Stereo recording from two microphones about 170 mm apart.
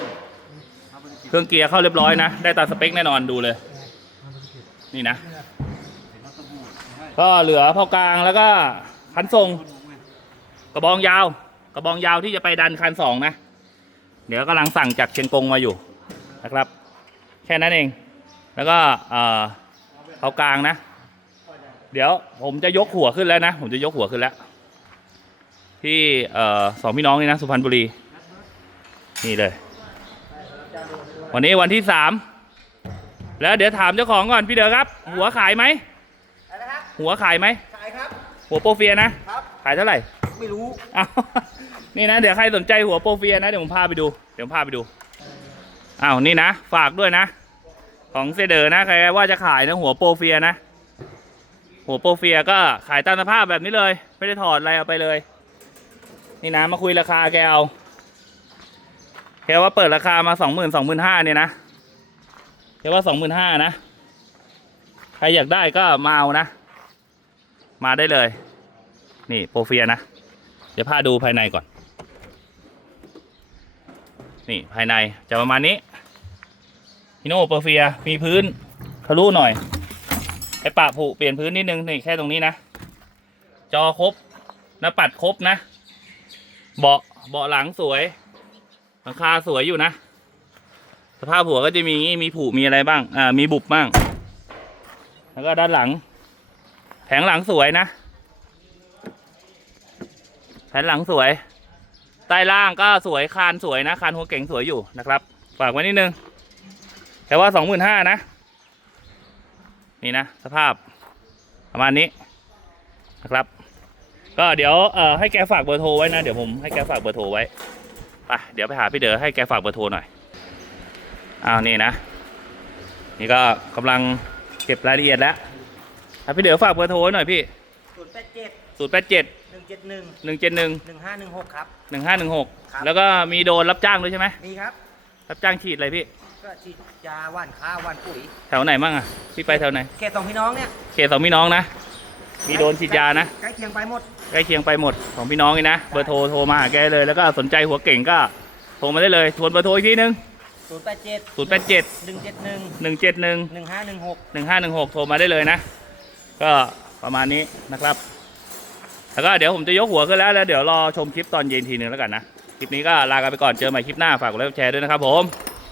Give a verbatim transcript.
เครื่องเกียร์เข้าเรียบร้อยนะได้ตามสเปคแน่นอนดูเลยนี่นะก็เหลือเผากลางแล้วก็คันทรงกระบองยาวกระบองยาวที่จะไปดันคันสองนะเดี๋ยวกำลังสั่งจากเชียงกงมาอยู่นะครับแค่นั้นเองแล้วก็เอ่อเผากลางนะเดี๋ยวผมจะยกหัวขึ้นแล้วนะผมจะยกหัวขึ้นแล้วที่เอ่อสองพี่น้องนี่นะสุพรรณบุรีนี่เลยวันนี้วันที่สามแล้วเดี๋ยวถามเจ้าของก่อนพี่เด๋อครับหัวขายไหมหัวขายไหมขายครับหัวโปรเฟียนะครับขายเท่าไหร่ไม่รู้อ้าวนี่นะเดี๋ยวใครสนใจหัวโปรเฟียนะเดี๋ยวผมพาไปดูเดี๋ยวผมพาไปดูอ้าวนี่นะฝากด้วยนะของเสเด๋อนะใครว่าจะขายนะหัวโปรเฟียนะหัวโปรเฟียก็ขายตามสภาพแบบนี้เลยไม่ได้ถอดอะไรเอาไปเลยนี่นะมาคุยราคาแกเอาแค่ว่าเปิดราคามาสองหมื่นสองหมื่นห้าเนี่ยนะแค่ว่าสองหมื่นห้านะใครอยากได้ก็มาเอานะมาได้เลยนี่โปรเฟียนะเดี๋ยวพาดูภายในก่อนนี่ภายในจะประมาณนี้ฮิโน่โปรเฟียมีพื้นทะลุหน่อยไอปะผุเปลี่ยนพื้นนิดนึงนี่แค่ตรงนี้นะจอครบหน้าปัดครบนะเบาะเบาะหลังสวยหลังคาสวยอยู่นะสภาพหัวก็จะมีมีผุมีอะไรบ้างอ่ามีบุบบ้างแล้วก็ด้านหลังแผงหลังสวยนะแผงหลังสวยใต้ล่างก็สวยคานสวยนะคานหัวเก่งสวยอยู่นะครับฝากไว้นิดนึงแต่ว่าสองหมื่นห้านะนี่นะสภาพประมาณนี้นะครับก็เดี๋ยวเอ่อให้แกฝากเบอร์โทรไว้นะเดี๋ยวผมให้แกฝากเบอร์โทรไว้ไปเดี๋ยวไปหาพี่เด๋อให้แกฝากเบอร์โทรหน่อยอ้าวนี่นะนี่ก็กำลังเก็บรายละเอียดแล้วพี่เด๋อฝากเบอร์โทรหน่อยพี่ศูนย์แปดเจ็ดศูนย์แปดเจ็ดหนึ่งเจ็ดหนึ่งหนึ่งเจ็ดหนึ่งหนึ่งห้าหนึ่งหกครับหนึ่งห้าหนึ่งหกแล้วก็มีโดนรับจ้างด้วยใช่ไหมมีครับรับจ้างฉีดอะไรพี่ก็ฉีดยาหว่านข้าวหว่านปุ๋ยแถวไหนมั่งอ่ะพี่ไปแถวไหนเขตสองพี่น้องเนี่ยเขตสองพี่น้องนะมีโดนฉีดยานะใกล้เคียงไปหมดใกล้เคียงไปหมดของพี่น้องนี่นะเบอร์โทรโทรมาหาแกเลยแล้วก็สนใจหัวเก่งก็โทรมาได้เลยทวนเบอร์โทรอีกทีนึงศูนย์แปดเจ็ดศูนย์แปดเจ็ดหนึ่งเจ็ดหนึ่งหนึ่งเจ็ดหนึ่งหนึ่งห้าหนึ่งหกหนึ่งห้าหนึ่งหกโทรมาได้เลยนะก็ประมาณนี้นะครับแล้วก็เดี๋ยวผมจะยกหัวขึ้นแล้วแล้วเดี๋ยวรอชมคลิปตอนเย็นทีนึงแล้วกันนะคลิปนี้ก็ลากันไปก่อนเจอใหม่คลิปหน้าฝากกดไลค์กดแชร์ด้วยนะครับผม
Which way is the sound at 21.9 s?
15° left (ahead or behind).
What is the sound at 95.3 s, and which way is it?
Speech, 35° left (ahead or behind).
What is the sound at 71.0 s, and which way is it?
Speech, 40° left (ahead or behind).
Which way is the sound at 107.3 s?
10° left (ahead or behind).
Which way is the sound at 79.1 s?
20° left (ahead or behind).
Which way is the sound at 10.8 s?
10° left (ahead or behind).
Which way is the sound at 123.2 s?
5° left (ahead or behind).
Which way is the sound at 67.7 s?
15° left (ahead or behind).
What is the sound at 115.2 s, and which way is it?
Speech, 15° right (ahead or behind).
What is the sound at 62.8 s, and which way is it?
Speech, 45° left (ahead or behind).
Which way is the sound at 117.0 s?
10° right (ahead or behind).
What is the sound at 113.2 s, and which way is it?
Speech, 5° left (ahead or behind).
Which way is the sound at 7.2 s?
25° left (ahead or behind).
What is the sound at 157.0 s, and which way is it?
Speech, 20° left (ahead or behind).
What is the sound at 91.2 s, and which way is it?
Speech, centre (ahead or behind).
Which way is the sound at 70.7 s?
25° left (ahead or behind).